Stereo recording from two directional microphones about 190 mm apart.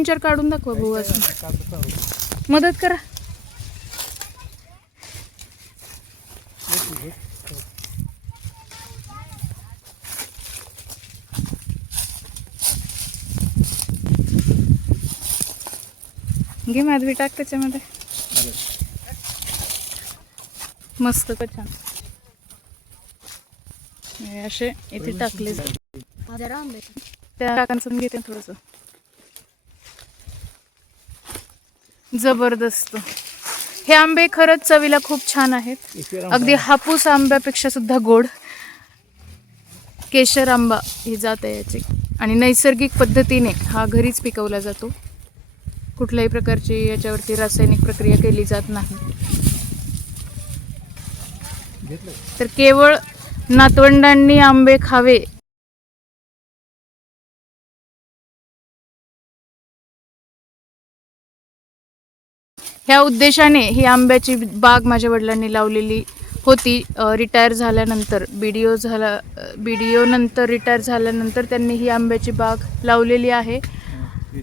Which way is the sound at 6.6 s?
15° left (ahead or behind).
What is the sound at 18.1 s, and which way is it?
Bird, 25° right (ahead or behind).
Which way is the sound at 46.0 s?
5° left (ahead or behind).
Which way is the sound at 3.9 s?
25° left (ahead or behind).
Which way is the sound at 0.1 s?
15° left (ahead or behind).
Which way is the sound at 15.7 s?
20° right (ahead or behind).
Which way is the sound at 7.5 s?
15° right (ahead or behind).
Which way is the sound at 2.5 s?
10° right (ahead or behind).